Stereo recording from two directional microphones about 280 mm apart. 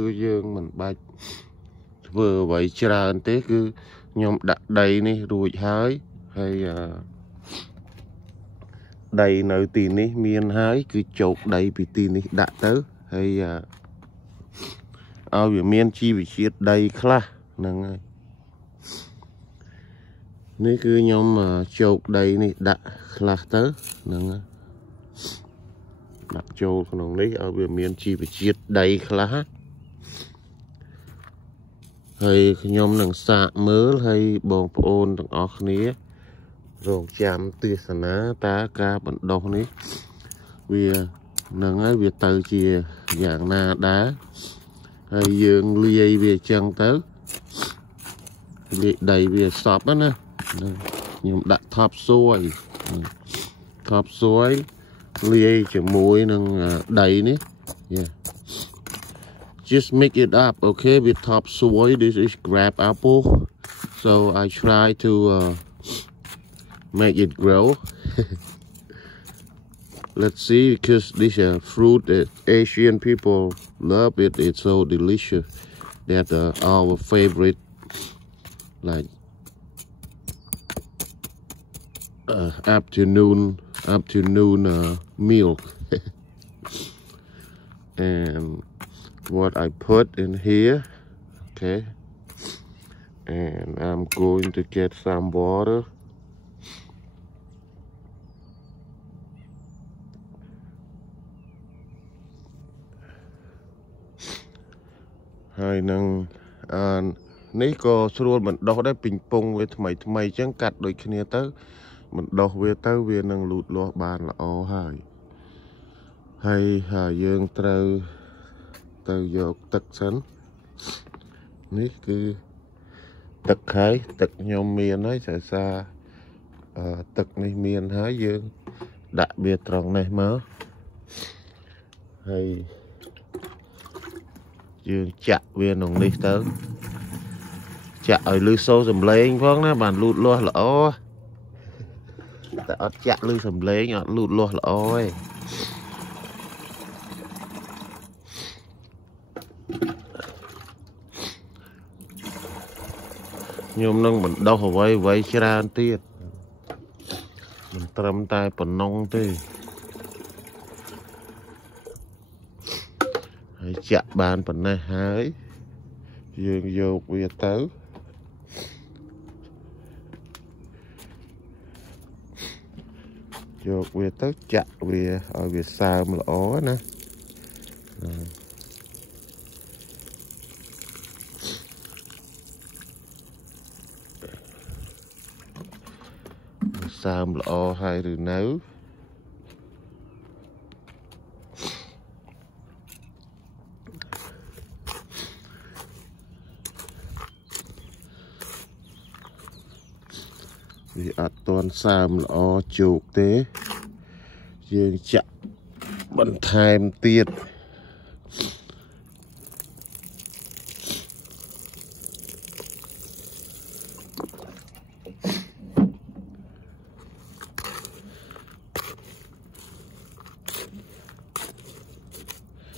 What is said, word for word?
dương mình bạch vừa vậy trà tế cứ nhóm đặt đầy này rồi hái hay đầy nơi tiền này miền hái cứ chột đầy vì tiền này đã tới hay ao về miền chi bị chết đầy khá nâng này cứ nhóm mà chột đầy này đã khá tới nâng đặt chột còn lấy ao về miền chi bị chết đầy khá hay nhóm nâng xạ mớ hay bông ôn đằng ọc ní rồi chạm tuyệt sản á ta ca bận đọc ní vì nâng ấy việc từ chìa dạng na đá hay dương ly về chân tới bị đầy về sọp á nè nhưng đã thọp xuôi thọp xuôi ly chỉ muối nâng đầy ní yeah. Just make it up, okay, with top soy. This is crab apple, so I try to uh, make it grow. Let's see, because this uh, fruit that Asian people love it. It's so delicious. That's uh, our favorite, like uh, afternoon afternoon uh, meal. And what I put in here, okay, and I'm going to get some water. Hai nâng ní có sưu mình đọc đấy bình pung với mấy mấy chẳng cắt đôi khi này tới mình đọc về tới về nâng lụt lo bàn là ô hai hay hà dương trâu từ dọc tật sẵn ní cứ tật khái tật nhóm miền ấy sẽ xa tật này miền hái dương đặc biệt trong này mớ hay dương chặt viên nồng đi tới chặt ở lư sâu sầm lên phong đó bàn lụt lo lỗ tại ở chặt lư sầm lên nhọt lụt lo lỗ ấy nhưng nâng mình đâu phải vậy vậy ra tiết mình trầm tay phần nông thế hãy chạm bàn phần này hái dương vô về tới vô về tới chạm về ở việt sao mà ó nè xàm lọ hay rồi nấu vì ở toàn xàm lọ chuột thế dương chặt bận thêm tiết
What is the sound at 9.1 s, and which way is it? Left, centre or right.
Speech, centre.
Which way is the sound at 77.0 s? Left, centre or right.
Centre.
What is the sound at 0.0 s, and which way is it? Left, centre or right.
Speech, centre.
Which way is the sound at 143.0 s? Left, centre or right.
Centre.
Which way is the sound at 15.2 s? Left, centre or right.
Centre.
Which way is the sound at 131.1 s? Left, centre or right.
Centre.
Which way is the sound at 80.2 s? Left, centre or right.
Centre.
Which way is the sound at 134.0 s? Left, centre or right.
Centre.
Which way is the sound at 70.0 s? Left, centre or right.
Centre.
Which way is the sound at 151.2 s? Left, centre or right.
Centre.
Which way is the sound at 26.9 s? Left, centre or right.
Centre.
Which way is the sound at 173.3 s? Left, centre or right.
Centre.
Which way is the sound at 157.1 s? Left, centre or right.
Right.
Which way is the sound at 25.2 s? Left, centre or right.
Centre.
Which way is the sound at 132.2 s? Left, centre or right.
Centre.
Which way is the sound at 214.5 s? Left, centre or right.
Centre.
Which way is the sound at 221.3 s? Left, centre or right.
Centre.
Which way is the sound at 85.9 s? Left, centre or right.
Centre.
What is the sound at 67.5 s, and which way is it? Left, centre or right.
Speech, centre.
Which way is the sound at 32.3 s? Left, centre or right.
Centre.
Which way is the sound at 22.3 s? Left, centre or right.
Centre.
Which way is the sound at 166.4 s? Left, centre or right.
Centre.